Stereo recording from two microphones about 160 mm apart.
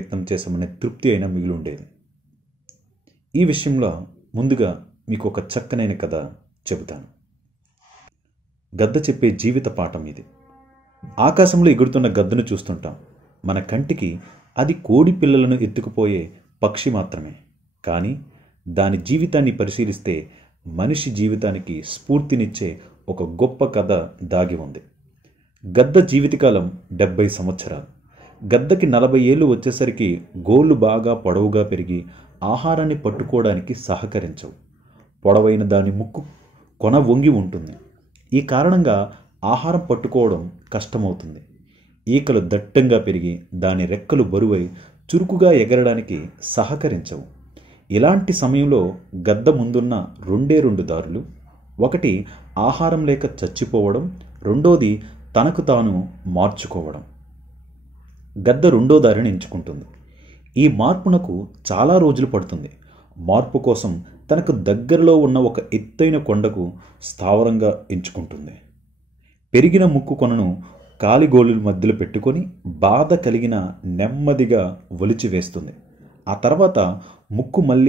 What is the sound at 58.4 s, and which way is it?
Speech, 35° right (ahead or behind).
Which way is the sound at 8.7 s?
35° right (ahead or behind).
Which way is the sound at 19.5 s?
35° right (ahead or behind).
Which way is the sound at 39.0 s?
35° right (ahead or behind).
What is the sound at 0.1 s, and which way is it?
Speech, 35° right (ahead or behind).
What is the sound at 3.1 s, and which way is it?
Speech, 35° right (ahead or behind).